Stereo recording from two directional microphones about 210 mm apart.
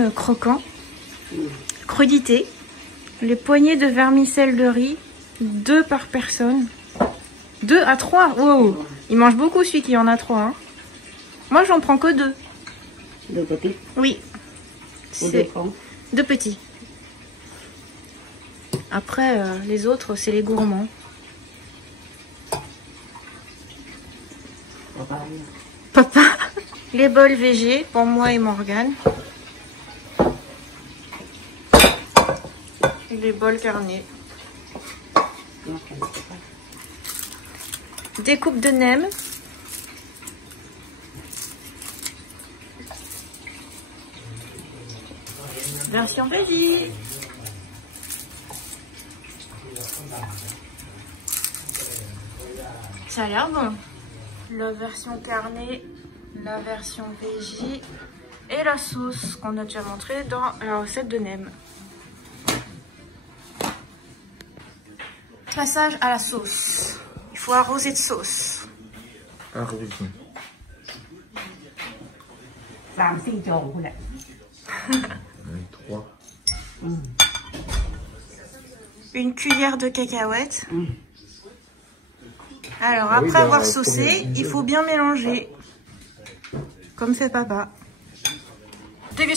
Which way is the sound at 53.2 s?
5° left (ahead or behind).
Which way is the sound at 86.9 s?
20° right (ahead or behind).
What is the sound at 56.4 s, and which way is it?
Speech, 5° left (ahead or behind).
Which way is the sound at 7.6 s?
Centre (ahead or behind).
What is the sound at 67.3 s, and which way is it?
A woman's voice, 15° right (ahead or behind).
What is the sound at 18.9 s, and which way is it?
Speech, centre (ahead or behind).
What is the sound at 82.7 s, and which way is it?
A woman's voice, 15° right (ahead or behind).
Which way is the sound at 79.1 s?
15° right (ahead or behind).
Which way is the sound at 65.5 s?
15° right (ahead or behind).